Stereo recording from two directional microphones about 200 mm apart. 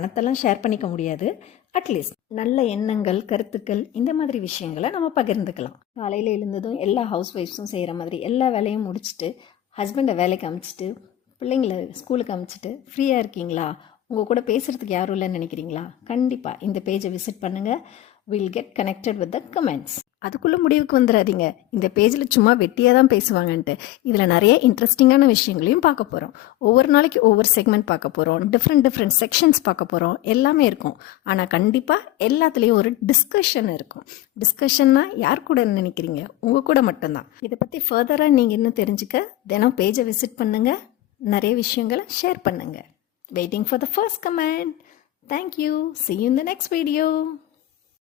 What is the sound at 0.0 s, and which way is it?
A woman's voice, 35° left (ahead or behind).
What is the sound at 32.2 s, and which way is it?
A woman's voice, 55° left (ahead or behind).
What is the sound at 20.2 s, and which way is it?
A woman's voice, 45° left (ahead or behind).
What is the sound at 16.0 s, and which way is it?
A woman's voice, 35° left (ahead or behind).